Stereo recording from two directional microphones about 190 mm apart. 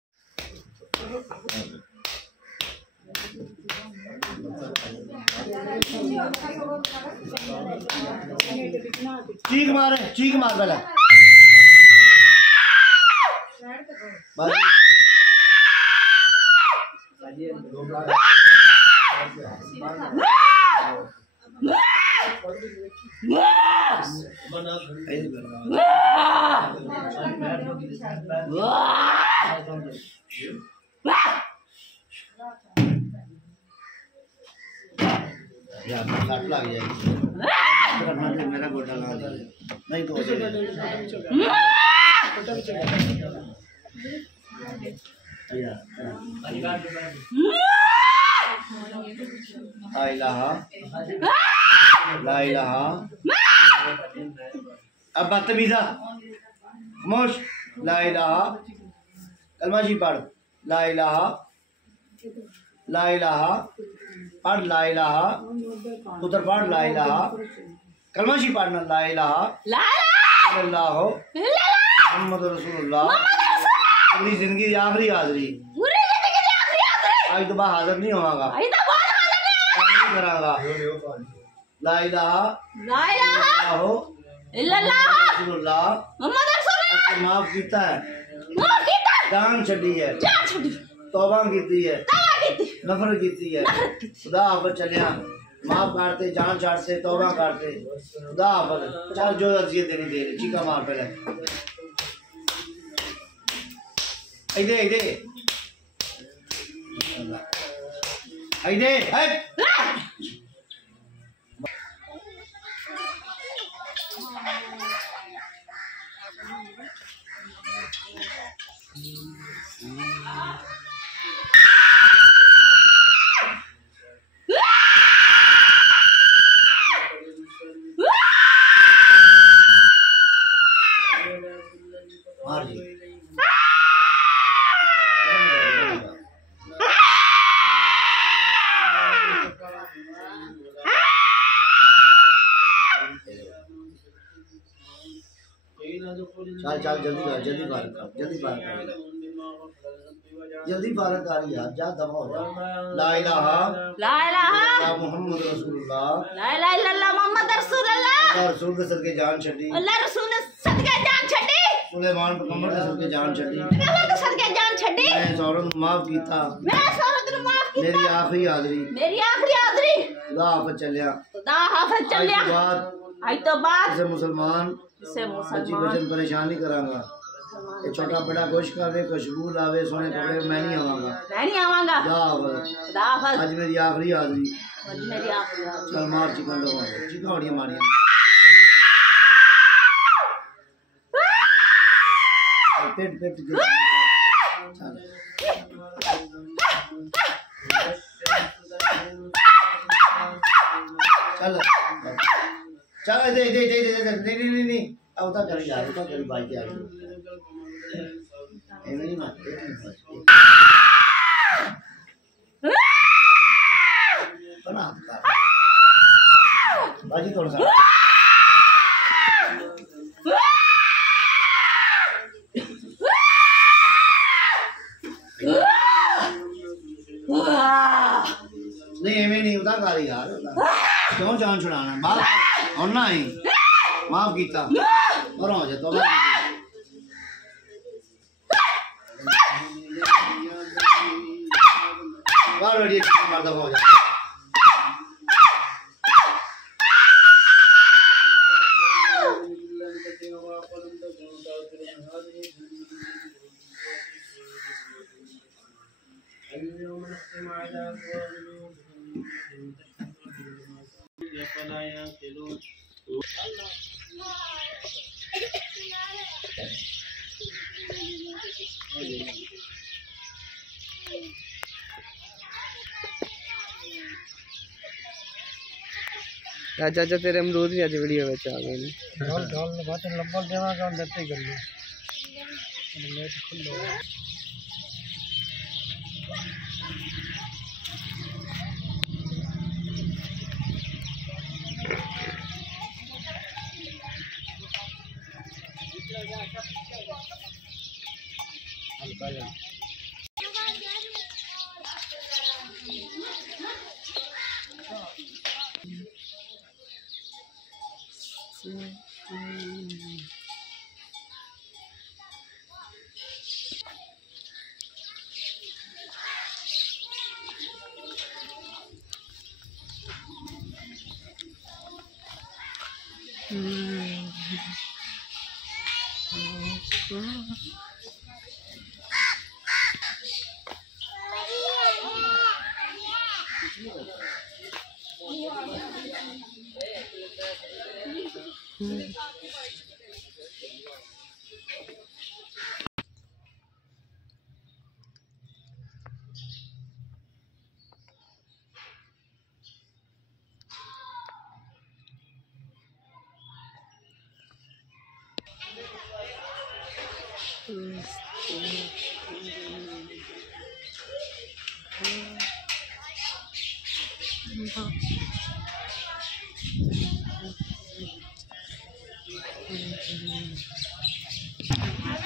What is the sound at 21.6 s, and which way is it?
Screaming, 40° right (ahead or behind).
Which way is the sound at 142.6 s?
Centre (ahead or behind).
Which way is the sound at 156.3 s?
5° right (ahead or behind).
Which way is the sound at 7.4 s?
5° left (ahead or behind).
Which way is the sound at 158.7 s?
35° left (ahead or behind).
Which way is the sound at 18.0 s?
5° right (ahead or behind).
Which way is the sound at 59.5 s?
40° left (ahead or behind).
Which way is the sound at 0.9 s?
10° right (ahead or behind).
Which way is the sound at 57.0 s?
40° left (ahead or behind).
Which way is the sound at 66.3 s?
40° left (ahead or behind).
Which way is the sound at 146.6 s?
5° left (ahead or behind).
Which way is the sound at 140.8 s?
5° left (ahead or behind).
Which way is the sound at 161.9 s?
40° left (ahead or behind).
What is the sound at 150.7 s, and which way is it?
Speech, 35° left (ahead or behind).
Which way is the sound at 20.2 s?
10° left (ahead or behind).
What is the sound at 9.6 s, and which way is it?
Speech, 30° left (ahead or behind).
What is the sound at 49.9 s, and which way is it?
A man's voice, 35° left (ahead or behind).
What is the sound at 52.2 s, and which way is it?
A man's voice, 40° left (ahead or behind).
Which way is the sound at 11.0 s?
Centre (ahead or behind).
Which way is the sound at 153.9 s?
5° right (ahead or behind).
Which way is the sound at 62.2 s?
45° right (ahead or behind).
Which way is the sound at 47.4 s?
Centre (ahead or behind).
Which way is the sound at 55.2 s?
40° left (ahead or behind).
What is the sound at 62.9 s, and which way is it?
A man's voice, 40° left (ahead or behind).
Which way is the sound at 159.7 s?
Centre (ahead or behind).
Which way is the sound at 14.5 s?
Centre (ahead or behind).